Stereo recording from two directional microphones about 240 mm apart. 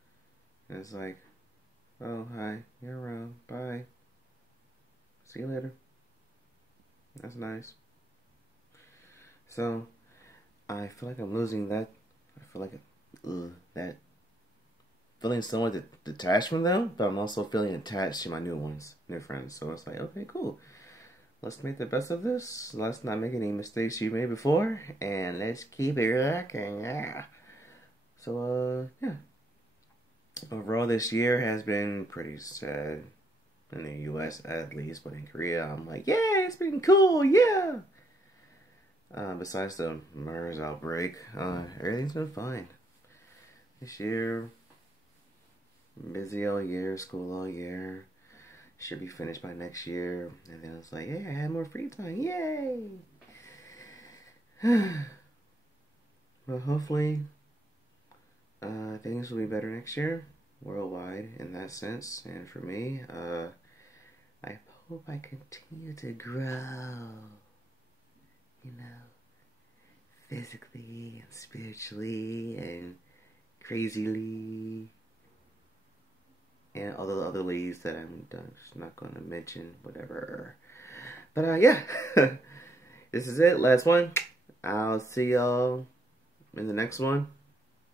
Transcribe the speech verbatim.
It's like, oh, hi, you're around, bye, see you later. That's nice. So, I feel like I'm losing that, I feel like, ugh, that, feeling somewhat de detached from them, but I'm also feeling attached to my new ones, new friends. So it's like, okay, cool. Let's make the best of this. Let's not make any mistakes you made before, and let's keep it rocking, yeah. So, uh, yeah. Overall, this year has been pretty sad. In the U S at least, but in Korea, I'm like, yeah, it's been cool, yeah! Uh, besides the MERS outbreak, uh, everything's been fine. This year, busy all year, school all year. Should be finished by next year. And then it's like, hey, I had more free time, yay! Well, hopefully, uh, things will be better next year, worldwide, in that sense. And for me, uh, I hope I continue to grow, you know, physically and spiritually and crazily, and all the other ways that I'm just not going to mention, whatever. But uh, yeah, this is it, last one. I'll see y'all in the next one.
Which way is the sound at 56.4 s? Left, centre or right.
Centre.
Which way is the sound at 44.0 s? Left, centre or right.
Centre.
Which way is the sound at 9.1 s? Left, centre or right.
Centre.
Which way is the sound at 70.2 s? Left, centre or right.
Centre.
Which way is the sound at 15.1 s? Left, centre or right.
Centre.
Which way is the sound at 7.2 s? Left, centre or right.
Centre.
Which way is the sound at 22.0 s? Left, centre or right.
Centre.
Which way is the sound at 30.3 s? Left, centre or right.
Centre.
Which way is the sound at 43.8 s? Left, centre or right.
Centre.